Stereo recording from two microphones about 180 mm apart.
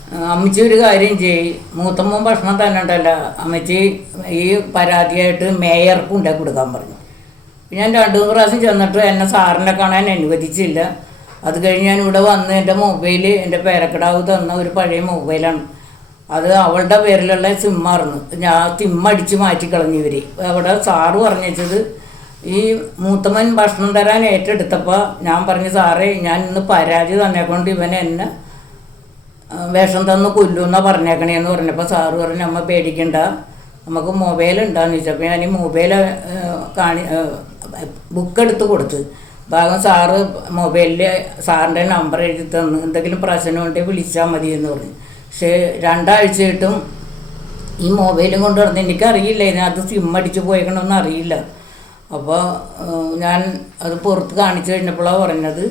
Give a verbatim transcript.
അമ്മച്ചി ഒരു കാര്യം ചെയ്യും, മൂത്തമ്മ ഭക്ഷണം തന്നെ ഉണ്ടല്ലോ, അമ്മച്ചി ഈ പരാതിയായിട്ട് മേയർക്ക് ഉണ്ടാക്കി കൊടുക്കാൻ പറഞ്ഞു. ഞാൻ രണ്ടു മൂന്ന് പ്രാവശ്യം ചെന്നിട്ട് എന്നെ സാറിനെ കാണാൻ അനുവദിച്ചില്ല. അത് കഴിഞ്ഞ് ഞാൻ ഇവിടെ വന്ന് എൻ്റെ മൊബൈൽ എൻ്റെ പേരക്കിടാവ് തന്ന ഒരു പഴയ മൊബൈലാണ്. അത് അവളുടെ പേരിലുള്ള സിമ്മായിരുന്നു. ഞാൻ സിം അടിച്ച് മാറ്റിക്കളഞ്ഞവർ. അവിടെ സാറ് പറഞ്ഞു വെച്ചത്, ഈ മൂത്തമ്മൻ ഭക്ഷണം തരാൻ ഏറ്റെടുത്തപ്പോൾ ഞാൻ പറഞ്ഞു, സാറേ ഞാൻ ഇന്ന് പരാതി തന്നേക്കൊണ്ട് ഇവനെ എന്നെ വിഷം തന്ന് കൊല്ലുമെന്നാണ് പറഞ്ഞേക്കണേന്ന് പറഞ്ഞപ്പോൾ സാറ് പറഞ്ഞു, അമ്മ പേടിക്കണ്ട, നമുക്ക് മൊബൈൽ ഉണ്ടാന്ന് ചോദിച്ചപ്പോൾ ഞാൻ ഈ മൊബൈൽ കാണി ബുക്കെടുത്ത് കൊടുത്ത് ഭാഗം സാറ് മൊബൈലിൽ സാറിൻ്റെ നമ്പർ എഴുതി തന്ന് എന്തെങ്കിലും പ്രശ്നമുണ്ടെങ്കിൽ വിളിച്ചാൽ മതി എന്ന് പറഞ്ഞു. പക്ഷേ രണ്ടാഴ്ചയായിട്ടും ഈ മൊബൈലും കൊണ്ട് നടന്ന് എനിക്കറിയില്ല, ഇതിനകത്ത് സിം അടിച്ച് പോയേക്കണമെന്ന് അറിയില്ല. അപ്പോൾ ഞാൻ അത് പുറത്ത് കാണിച്ചു കഴിഞ്ഞപ്പോഴാണ് പറഞ്ഞത്,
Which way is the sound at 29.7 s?
20° right (ahead or behind).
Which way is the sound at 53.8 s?
20° right (ahead or behind).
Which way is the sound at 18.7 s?
20° right (ahead or behind).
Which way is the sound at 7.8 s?
20° right (ahead or behind).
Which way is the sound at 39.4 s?
15° right (ahead or behind).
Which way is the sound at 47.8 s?
20° right (ahead or behind).